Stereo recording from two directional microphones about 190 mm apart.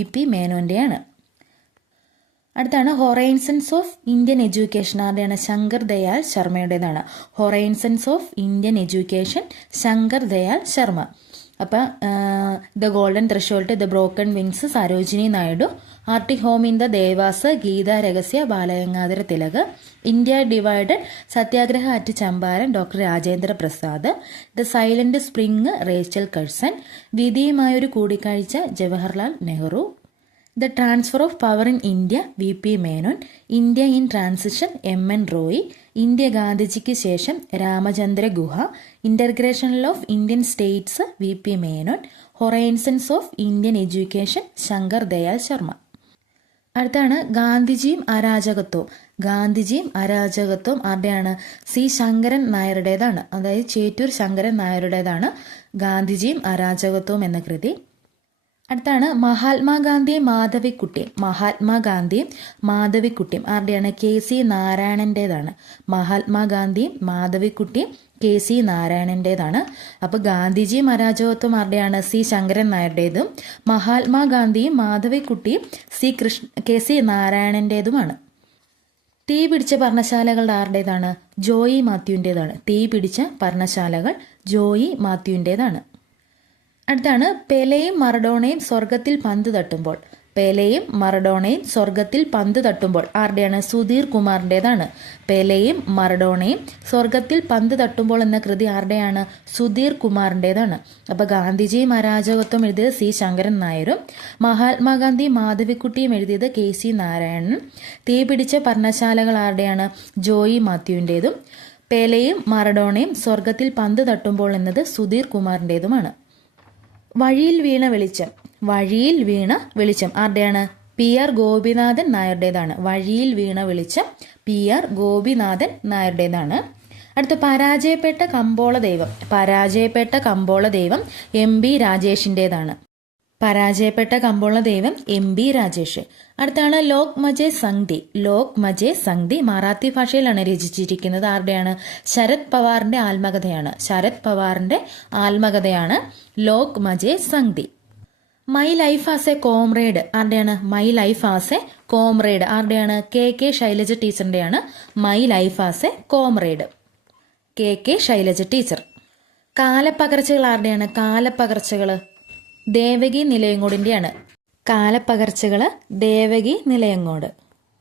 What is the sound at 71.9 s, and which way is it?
A woman's voice, 35° right (ahead or behind).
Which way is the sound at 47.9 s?
40° right (ahead or behind).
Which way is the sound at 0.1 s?
40° right (ahead or behind).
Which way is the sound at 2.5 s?
40° right (ahead or behind).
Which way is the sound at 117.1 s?
40° right (ahead or behind).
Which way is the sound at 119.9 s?
40° right (ahead or behind).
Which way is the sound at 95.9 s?
40° right (ahead or behind).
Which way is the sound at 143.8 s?
35° right (ahead or behind).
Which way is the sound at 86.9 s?
40° right (ahead or behind).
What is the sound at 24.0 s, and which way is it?
Speech, 35° right (ahead or behind).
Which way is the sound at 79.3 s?
35° right (ahead or behind).